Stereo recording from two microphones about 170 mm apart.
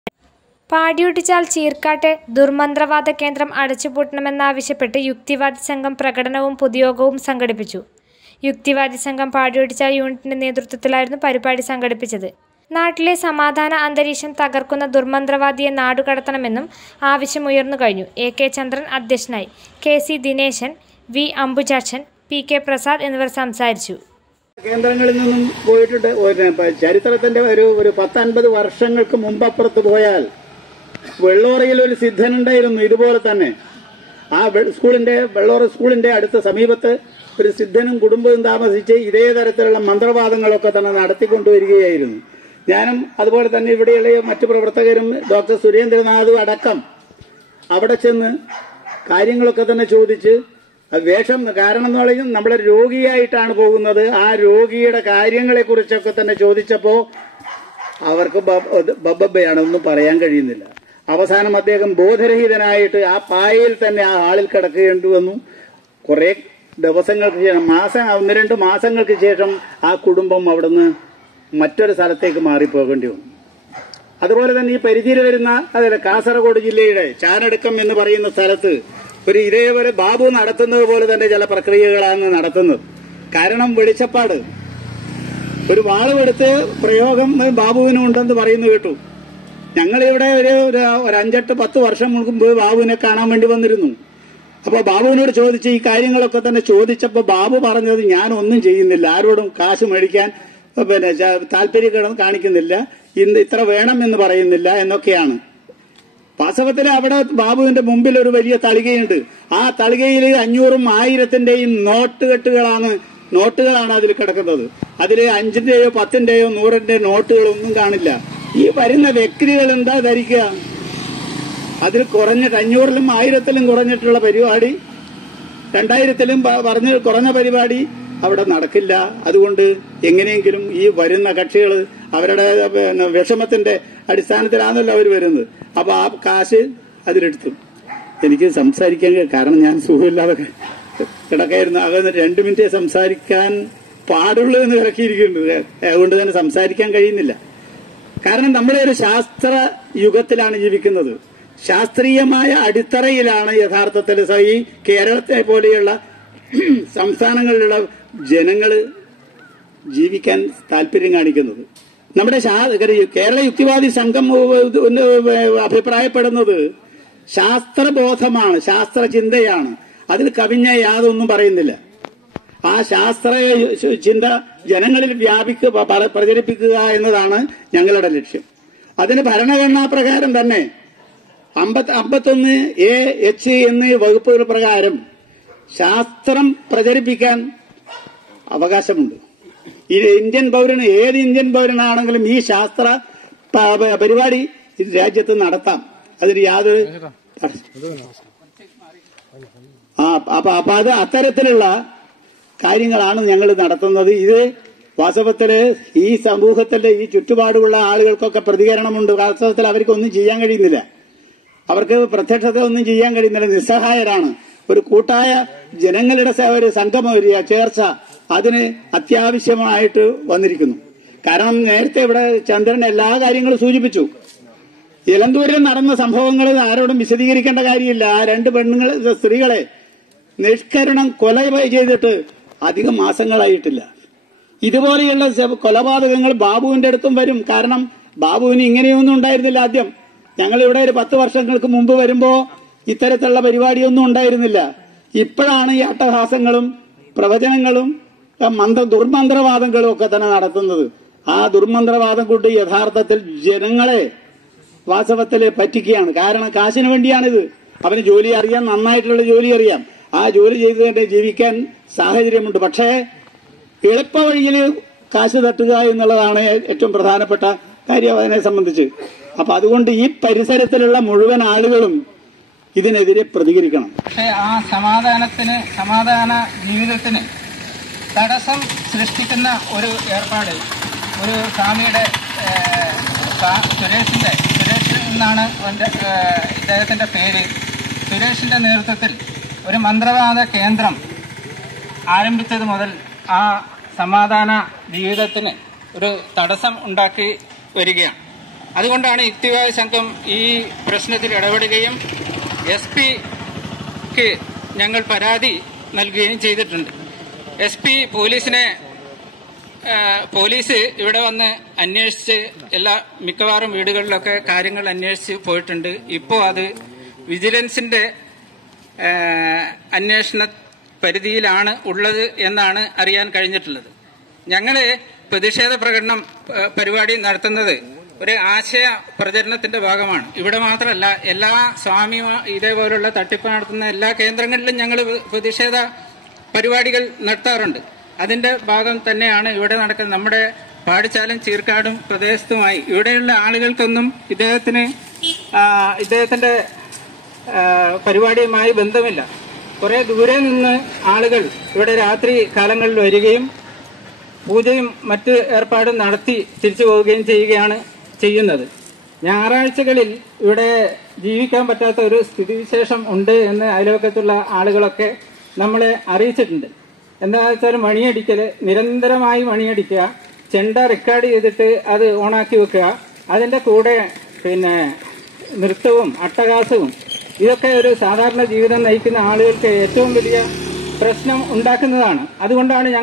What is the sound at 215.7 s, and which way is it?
A man's voice, 50° right (ahead or behind).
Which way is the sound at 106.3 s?
55° right (ahead or behind).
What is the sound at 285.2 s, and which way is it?
Speech, 25° right (ahead or behind).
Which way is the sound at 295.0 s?
25° right (ahead or behind).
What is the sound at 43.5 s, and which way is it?
A man's voice, 55° right (ahead or behind).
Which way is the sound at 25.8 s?
65° right (ahead or behind).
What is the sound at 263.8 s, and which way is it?
A man's voice, 50° right (ahead or behind).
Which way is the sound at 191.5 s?
50° right (ahead or behind).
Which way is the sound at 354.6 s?
40° right (ahead or behind).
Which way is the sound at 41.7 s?
65° right (ahead or behind).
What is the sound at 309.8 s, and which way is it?
Speech, 60° right (ahead or behind).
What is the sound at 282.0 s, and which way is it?
Vehicle, 5° left (ahead or behind).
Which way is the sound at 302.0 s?
40° left (ahead or behind).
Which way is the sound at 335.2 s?
65° right (ahead or behind).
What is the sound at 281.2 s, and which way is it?
Speech, 20° right (ahead or behind).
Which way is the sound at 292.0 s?
10° right (ahead or behind).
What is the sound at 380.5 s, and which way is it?
Vehicle, 45° left (ahead or behind).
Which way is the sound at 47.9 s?
50° right (ahead or behind).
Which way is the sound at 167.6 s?
55° right (ahead or behind).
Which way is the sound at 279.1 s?
20° right (ahead or behind).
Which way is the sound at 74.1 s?
65° right (ahead or behind).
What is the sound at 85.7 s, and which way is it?
A man's voice, 50° right (ahead or behind).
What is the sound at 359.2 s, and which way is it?
Speech, 45° right (ahead or behind).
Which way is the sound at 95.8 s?
55° right (ahead or behind).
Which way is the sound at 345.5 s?
50° right (ahead or behind).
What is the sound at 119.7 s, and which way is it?
A man's voice, 55° right (ahead or behind).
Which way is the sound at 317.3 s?
60° right (ahead or behind).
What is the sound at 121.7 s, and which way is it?
A man's voice, 55° right (ahead or behind).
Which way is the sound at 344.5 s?
60° right (ahead or behind).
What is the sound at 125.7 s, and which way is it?
A man's voice, 55° right (ahead or behind).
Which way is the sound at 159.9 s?
50° right (ahead or behind).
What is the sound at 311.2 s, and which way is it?
Speech, 50° right (ahead or behind).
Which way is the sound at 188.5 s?
55° right (ahead or behind).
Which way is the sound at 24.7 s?
50° right (ahead or behind).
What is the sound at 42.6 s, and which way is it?
Speech, 40° right (ahead or behind).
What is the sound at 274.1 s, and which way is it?
Speech, 25° right (ahead or behind).